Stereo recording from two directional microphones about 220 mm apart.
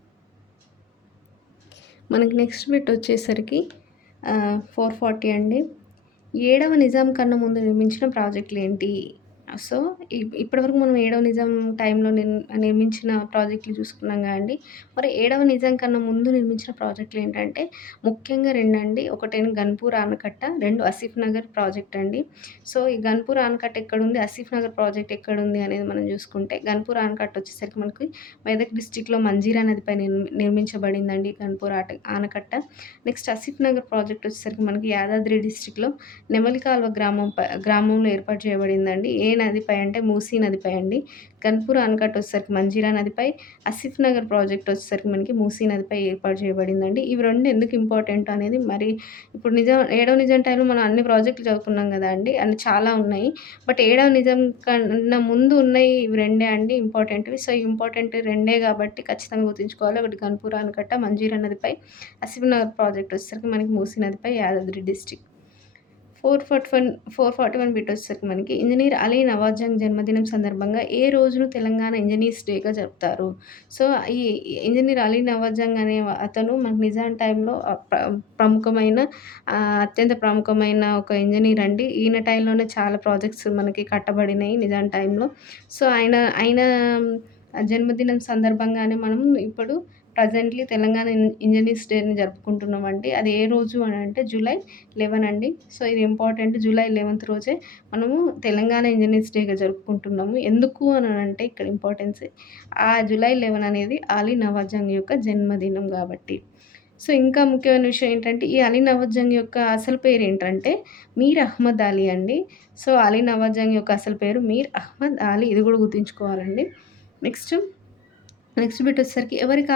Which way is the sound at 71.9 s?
40° left (ahead or behind).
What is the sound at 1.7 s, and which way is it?
A woman's voice, 50° left (ahead or behind).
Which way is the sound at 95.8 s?
40° left (ahead or behind).